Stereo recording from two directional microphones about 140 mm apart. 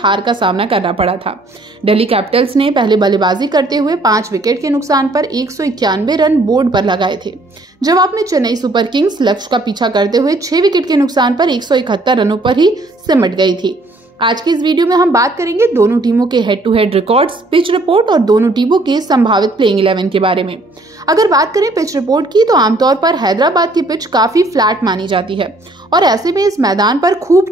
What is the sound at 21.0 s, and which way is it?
Speech, 25° right (ahead or behind).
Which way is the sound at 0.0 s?
35° right (ahead or behind).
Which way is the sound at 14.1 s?
35° right (ahead or behind).